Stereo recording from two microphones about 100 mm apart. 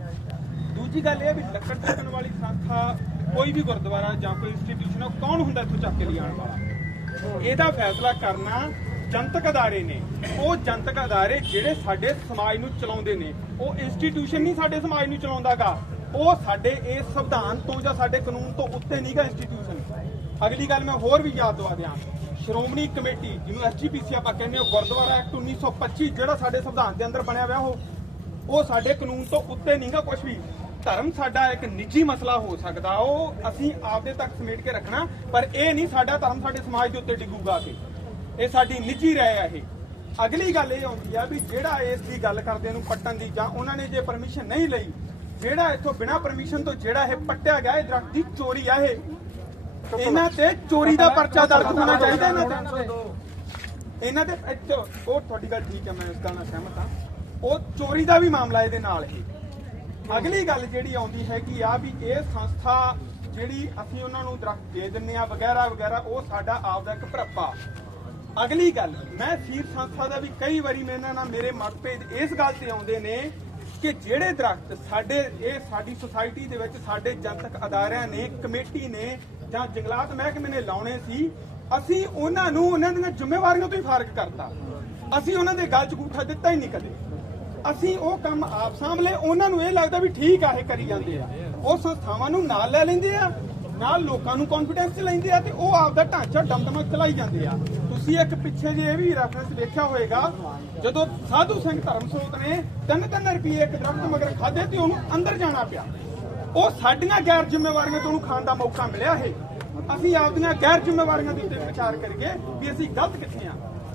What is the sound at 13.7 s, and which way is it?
A man's voice, 80° right.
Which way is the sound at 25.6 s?
50° right (ahead or behind).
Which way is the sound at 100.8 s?
55° right (ahead or behind).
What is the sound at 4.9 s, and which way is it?
Speech, 90° right.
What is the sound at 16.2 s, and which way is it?
A man's voice, 60° right (ahead or behind).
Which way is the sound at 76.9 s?
35° right (ahead or behind).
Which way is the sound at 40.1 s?
45° right (ahead or behind).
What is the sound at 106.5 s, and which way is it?
Speech, 50° right (ahead or behind).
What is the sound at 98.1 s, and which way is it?
Speech, 35° right (ahead or behind).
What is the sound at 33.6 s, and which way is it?
Speech, 40° right (ahead or behind).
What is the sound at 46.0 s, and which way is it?
Speech, 40° right (ahead or behind).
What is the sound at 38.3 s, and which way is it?
Speech, 75° right (ahead or behind).